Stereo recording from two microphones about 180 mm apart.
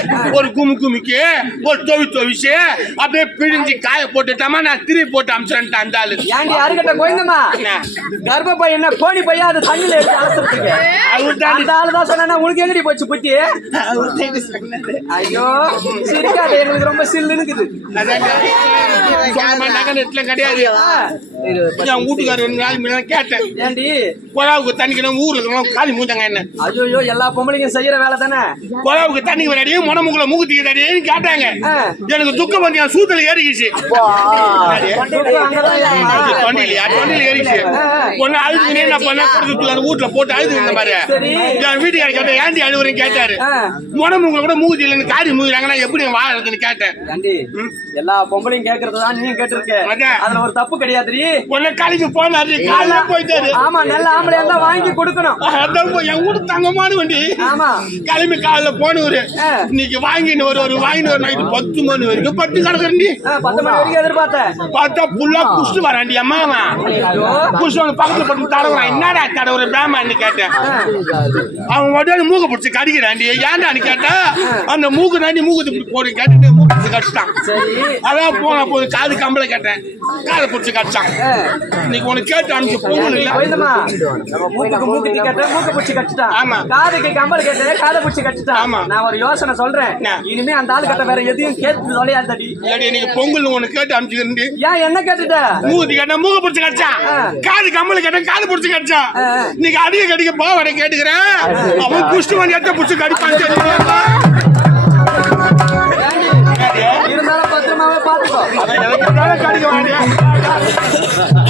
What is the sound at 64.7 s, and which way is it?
A man's voice, centre (ahead or behind).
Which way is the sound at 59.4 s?
15° left (ahead or behind).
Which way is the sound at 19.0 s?
55° left (ahead or behind).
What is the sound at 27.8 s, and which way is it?
Speech, 15° left (ahead or behind).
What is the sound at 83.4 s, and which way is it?
Speech, 15° left (ahead or behind).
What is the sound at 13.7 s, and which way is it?
A man's voice, 5° left (ahead or behind).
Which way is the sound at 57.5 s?
15° left (ahead or behind).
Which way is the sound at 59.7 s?
5° left (ahead or behind).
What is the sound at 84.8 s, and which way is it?
Speech, 15° left (ahead or behind).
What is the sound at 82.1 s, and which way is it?
A man's voice, 5° left (ahead or behind).